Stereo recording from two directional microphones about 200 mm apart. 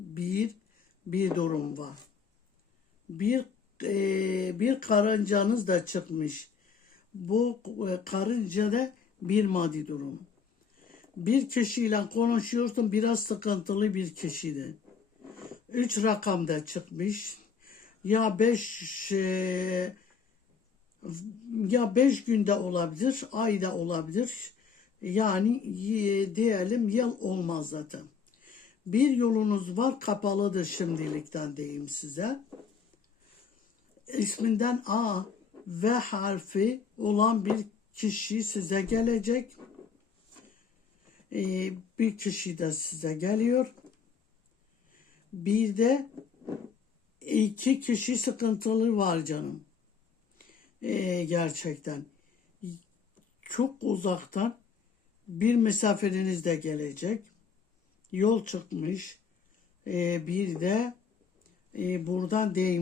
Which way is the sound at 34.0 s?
45° left (ahead or behind).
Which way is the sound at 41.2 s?
45° left (ahead or behind).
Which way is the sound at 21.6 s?
40° left (ahead or behind).